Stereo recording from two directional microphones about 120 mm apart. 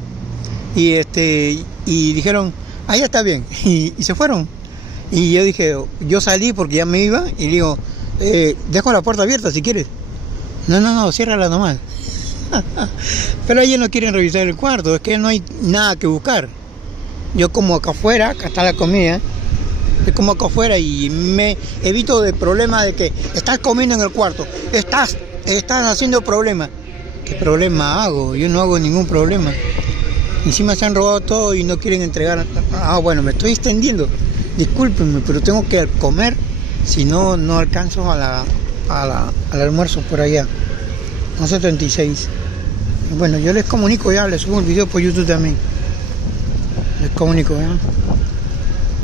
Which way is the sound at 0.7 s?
30° right (ahead or behind).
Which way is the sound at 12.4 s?
70° right (ahead or behind).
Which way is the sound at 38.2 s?
35° right (ahead or behind).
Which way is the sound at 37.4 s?
15° right (ahead or behind).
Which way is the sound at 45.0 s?
15° right (ahead or behind).